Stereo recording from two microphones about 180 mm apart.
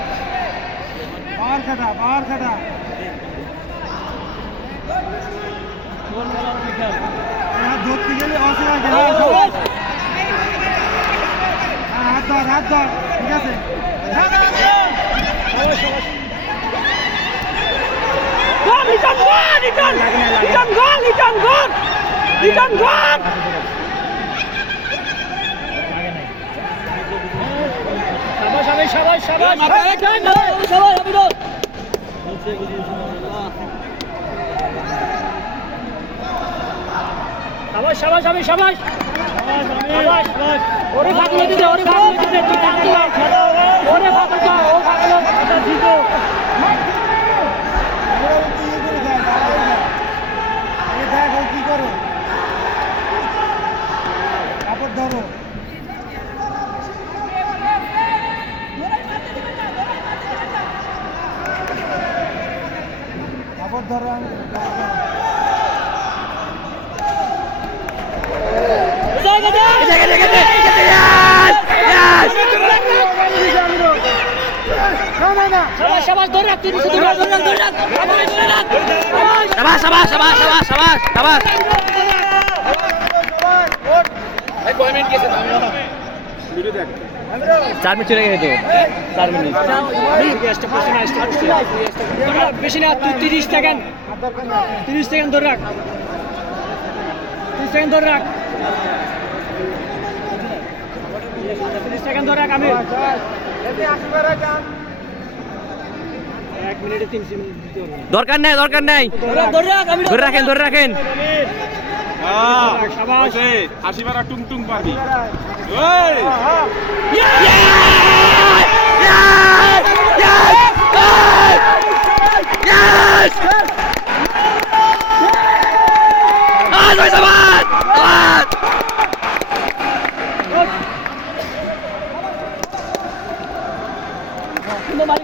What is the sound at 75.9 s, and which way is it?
Speech, 60° right (ahead or behind).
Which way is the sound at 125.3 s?
75° right (ahead or behind).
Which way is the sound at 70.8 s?
15° right (ahead or behind).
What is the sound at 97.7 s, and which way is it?
Speech, 70° right (ahead or behind).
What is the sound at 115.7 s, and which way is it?
Speech, 35° right (ahead or behind).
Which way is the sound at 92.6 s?
60° right (ahead or behind).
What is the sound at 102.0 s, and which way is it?
A man's voice, 60° right (ahead or behind).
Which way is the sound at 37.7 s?
70° right (ahead or behind).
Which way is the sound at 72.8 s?
60° right (ahead or behind).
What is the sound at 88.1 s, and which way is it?
Speech, 20° right (ahead or behind).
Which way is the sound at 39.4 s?
65° right (ahead or behind).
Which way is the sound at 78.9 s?
65° right (ahead or behind).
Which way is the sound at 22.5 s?
5° left (ahead or behind).